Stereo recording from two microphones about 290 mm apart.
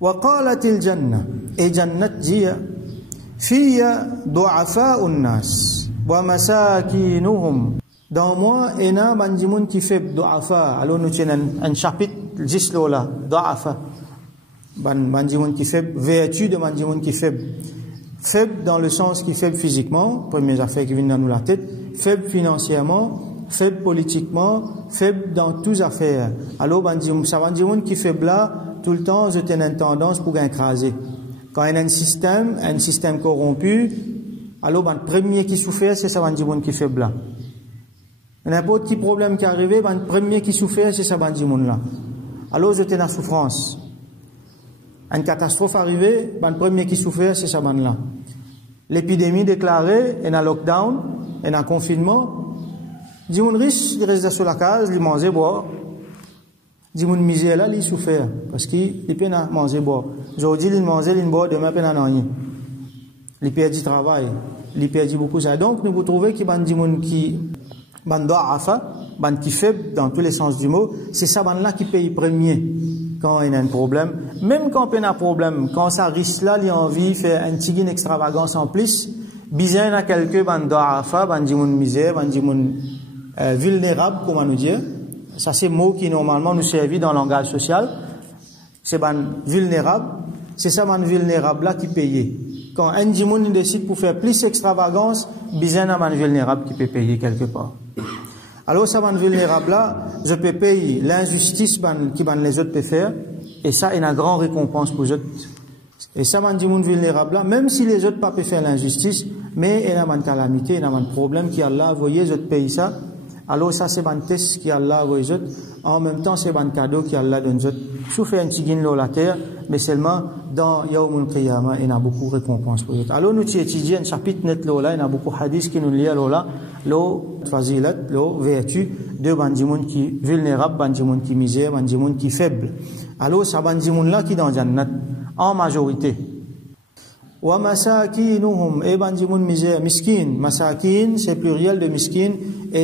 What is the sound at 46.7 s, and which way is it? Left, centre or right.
A man's voice, centre.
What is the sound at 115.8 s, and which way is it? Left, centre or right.
A man's voice, centre.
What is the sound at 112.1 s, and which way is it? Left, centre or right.
A man's voice, centre.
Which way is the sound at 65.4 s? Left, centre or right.
Right.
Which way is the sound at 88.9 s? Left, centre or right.
Centre.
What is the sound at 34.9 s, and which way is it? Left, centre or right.
A man's voice, centre.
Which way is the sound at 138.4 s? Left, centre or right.
Right.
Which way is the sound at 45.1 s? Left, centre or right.
Centre.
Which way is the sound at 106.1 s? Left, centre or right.
Centre.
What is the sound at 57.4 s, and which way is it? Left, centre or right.
A woman's voice, right.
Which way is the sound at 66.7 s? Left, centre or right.
Right.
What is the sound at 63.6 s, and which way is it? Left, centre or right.
A man's voice, centre.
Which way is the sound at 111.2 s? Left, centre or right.
Right.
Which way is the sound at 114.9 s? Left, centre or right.
Right.